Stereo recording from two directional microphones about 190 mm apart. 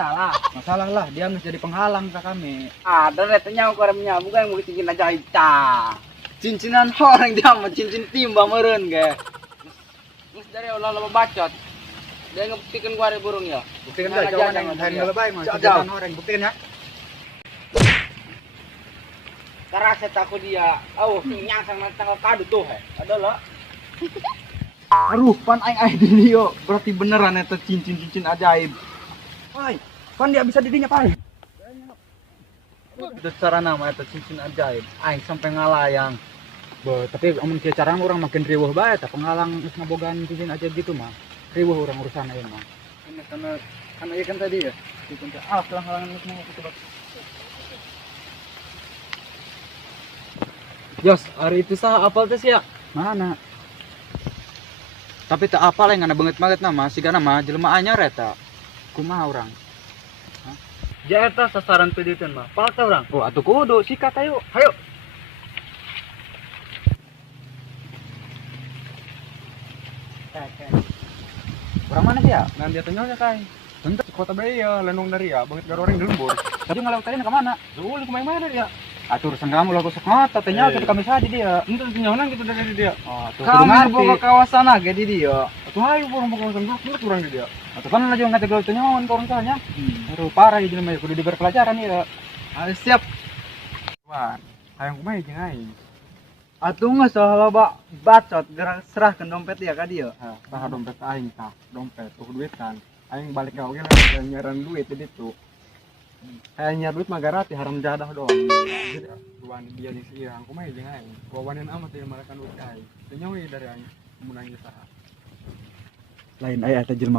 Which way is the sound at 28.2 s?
15° left (ahead or behind).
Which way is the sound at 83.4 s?
5° right (ahead or behind).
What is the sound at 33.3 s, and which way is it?
Speech, 20° right (ahead or behind).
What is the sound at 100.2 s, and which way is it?
Speech, 15° right (ahead or behind).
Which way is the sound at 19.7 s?
40° right (ahead or behind).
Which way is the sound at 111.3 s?
35° right (ahead or behind).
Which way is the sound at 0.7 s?
10° right (ahead or behind).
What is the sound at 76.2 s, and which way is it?
Speech, centre (ahead or behind).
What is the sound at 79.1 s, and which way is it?
Speech, 5° right (ahead or behind).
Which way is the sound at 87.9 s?
5° right (ahead or behind).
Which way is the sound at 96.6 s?
Centre (ahead or behind).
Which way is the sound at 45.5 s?
Centre (ahead or behind).